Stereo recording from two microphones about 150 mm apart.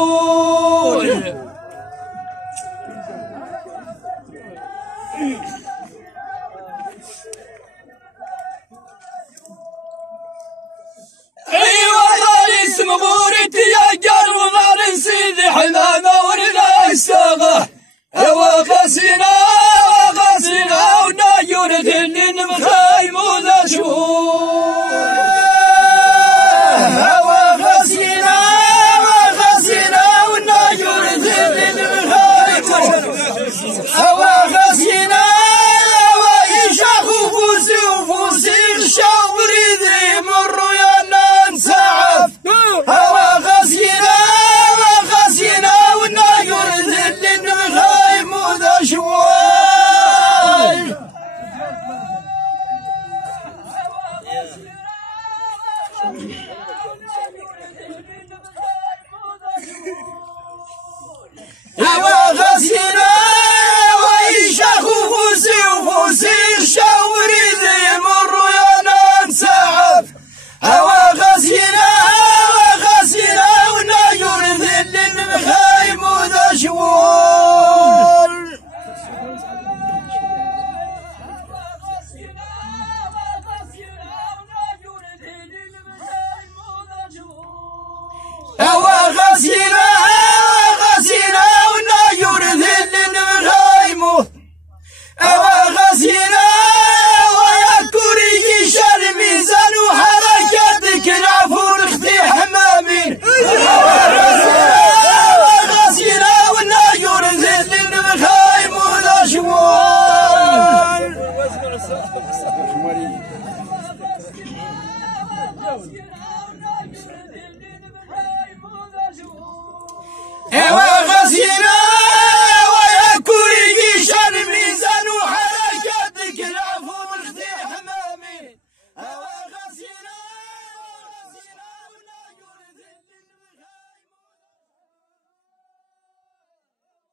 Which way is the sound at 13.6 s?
Centre (ahead or behind).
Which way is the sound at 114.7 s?
65° right (ahead or behind).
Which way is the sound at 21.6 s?
Centre (ahead or behind).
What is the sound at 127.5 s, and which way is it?
Music, 10° right (ahead or behind).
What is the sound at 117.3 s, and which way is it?
Music, 65° right (ahead or behind).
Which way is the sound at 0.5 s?
5° right (ahead or behind).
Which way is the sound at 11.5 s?
Centre (ahead or behind).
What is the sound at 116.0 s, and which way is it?
Singing, 70° right (ahead or behind).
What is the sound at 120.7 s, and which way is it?
Singing, 10° left (ahead or behind).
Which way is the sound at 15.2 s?
Centre (ahead or behind).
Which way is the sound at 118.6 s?
60° right (ahead or behind).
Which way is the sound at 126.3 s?
Centre (ahead or behind).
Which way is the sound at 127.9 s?
5° right (ahead or behind).